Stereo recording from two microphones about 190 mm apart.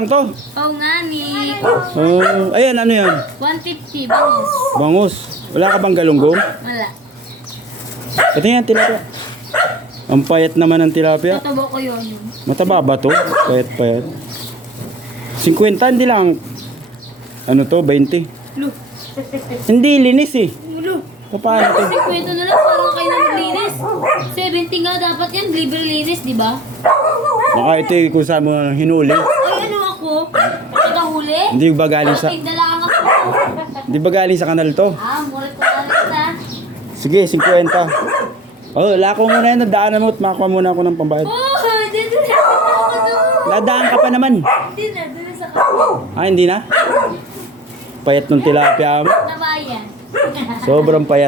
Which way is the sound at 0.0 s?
35° right (ahead or behind).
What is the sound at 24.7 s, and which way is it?
Speech, 40° right (ahead or behind).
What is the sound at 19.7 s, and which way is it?
Speech, 35° right (ahead or behind).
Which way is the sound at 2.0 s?
35° right (ahead or behind).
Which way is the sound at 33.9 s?
35° right (ahead or behind).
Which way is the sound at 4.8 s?
35° right (ahead or behind).